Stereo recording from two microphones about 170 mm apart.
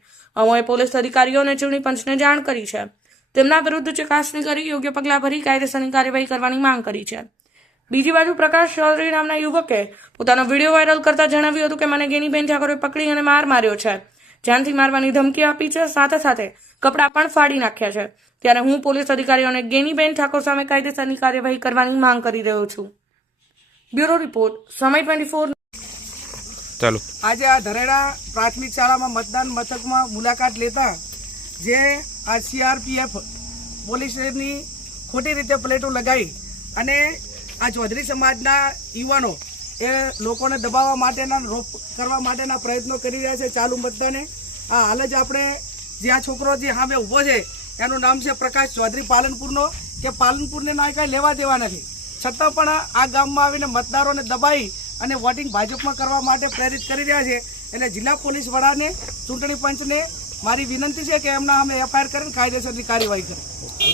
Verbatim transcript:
અમોએ police અધિકારીઓ અને ચૂંટણી પંચને જાણ કરી છે. તેમના વિરુદ્ધ ચકાસણી કરી યોગ્ય પગલાં ભરી કાયદેસરની કાર્યવાહી કરવાની માંગ કરી છે. બીજી બાજુ પ્રકાશ ચૌધરી નામના યુવકે પોતાનો વિડીયો વાયરલ કરતા જણાવ્યું હતું કે મને ગેનીબેન ઠાકોરે પકડી અને માર માર્યો છે, જાનથી મારવાની ધમકી આપી છે, સાથે સાથે કપડાં પણ ફાડી નાખ્યા છે. ત્યારે હું પોલીસ અધિકારીઓને ગેનીબેન ઠાકોર સામે કાયદેસરની કાર્યવાહી કરવાની માંગ કરી રહ્યો છું. બ્યુરો રિપોર્ટ, સમય ટ્વેન્ટી ફોર. ચાલો, આજે આ ધરેડા પ્રાથમિક શાળામાં મતદાન મથકમાં મુલાકાત લેતા જે આ સીઆરપીએફ પોલીસની ખોટી રીતે પ્લેટો લગાવી અને આ ચૌધરી સમાજના યુવાનો એ લોકોને દબાવવા માટેના રોક કરવા માટેના પ્રયત્નો કરી રહ્યા છે ચાલુ મતદાને. આ હાલ જ આપણે જે આ છોકરો જે સામે ઊભો છે એનું નામ છે પ્રકાશ ચૌધરી પાલનપુરનો, કે પાલનપુરને ના કાંઈ લેવા દેવા નથી, છતાં પણ આ ગામમાં આવીને મતદારોને દબાવી અને વોટિંગ ભાજપમાં કરવા માટે પ્રેરિત કરી રહ્યા છે. એટલે જિલ્લા પોલીસ વડાને, ચૂંટણી પંચને મારી વિનંતી છે કે એમના અમે એફઆઈઆર કરીને કાયદેસરની કાર્યવાહી કરે.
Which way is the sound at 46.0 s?
65° left (ahead or behind).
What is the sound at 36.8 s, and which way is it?
Speech, 55° left (ahead or behind).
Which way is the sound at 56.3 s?
45° left (ahead or behind).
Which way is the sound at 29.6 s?
30° left (ahead or behind).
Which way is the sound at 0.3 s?
5° right (ahead or behind).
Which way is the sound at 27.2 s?
30° left (ahead or behind).